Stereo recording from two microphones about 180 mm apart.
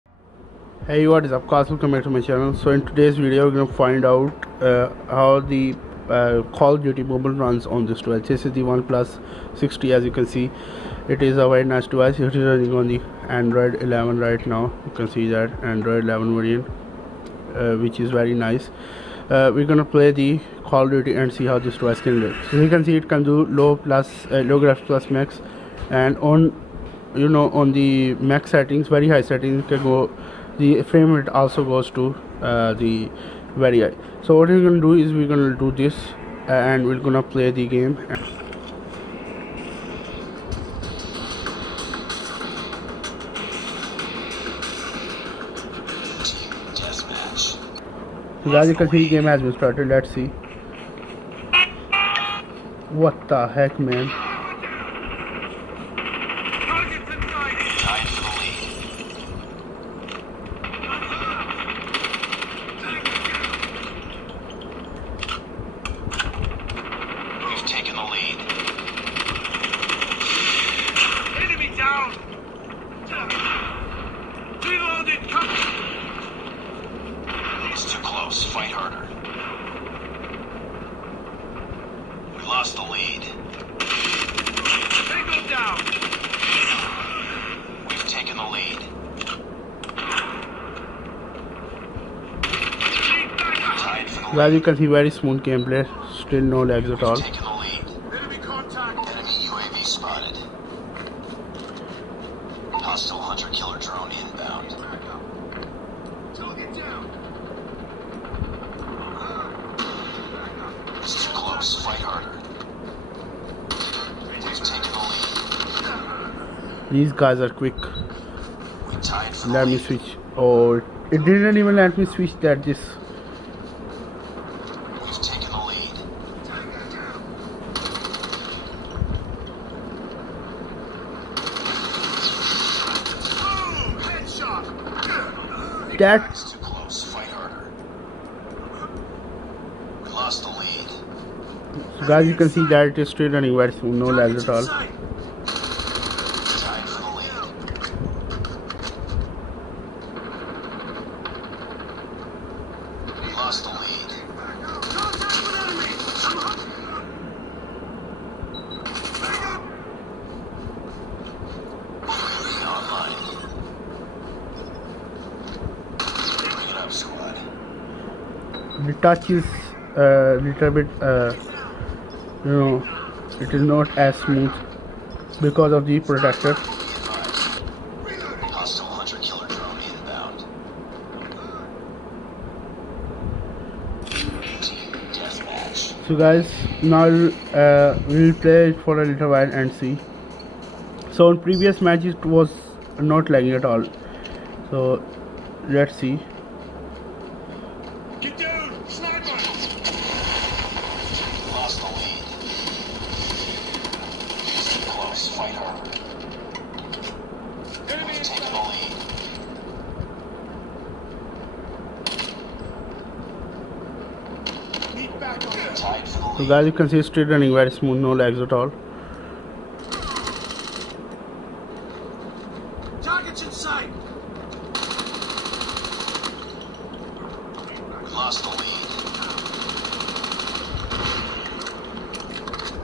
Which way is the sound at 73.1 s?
10° left (ahead or behind).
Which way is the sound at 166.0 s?
20° right (ahead or behind).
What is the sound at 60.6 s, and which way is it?
Jackhammer, 5° left (ahead or behind).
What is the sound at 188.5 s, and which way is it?
Speech, 5° right (ahead or behind).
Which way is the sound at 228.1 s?
20° right (ahead or behind).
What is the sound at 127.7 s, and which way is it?
Jackhammer, 20° right (ahead or behind).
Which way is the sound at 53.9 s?
10° left (ahead or behind).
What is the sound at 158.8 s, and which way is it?
Cat, 20° right (ahead or behind).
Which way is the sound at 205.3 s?
20° right (ahead or behind).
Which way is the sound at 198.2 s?
20° right (ahead or behind).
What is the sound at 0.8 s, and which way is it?
A man's voice, centre (ahead or behind).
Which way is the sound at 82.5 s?
10° left (ahead or behind).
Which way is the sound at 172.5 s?
15° right (ahead or behind).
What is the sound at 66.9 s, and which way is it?
Vehicle, 5° left (ahead or behind).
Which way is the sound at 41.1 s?
25° right (ahead or behind).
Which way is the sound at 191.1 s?
5° right (ahead or behind).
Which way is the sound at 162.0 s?
20° right (ahead or behind).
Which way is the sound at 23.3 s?
5° left (ahead or behind).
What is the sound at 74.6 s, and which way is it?
Artillery fire, 10° left (ahead or behind).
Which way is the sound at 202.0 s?
20° right (ahead or behind).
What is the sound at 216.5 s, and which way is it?
Speech, centre (ahead or behind).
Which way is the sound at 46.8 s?
20° right (ahead or behind).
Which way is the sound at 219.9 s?
20° right (ahead or behind).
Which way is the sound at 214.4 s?
20° right (ahead or behind).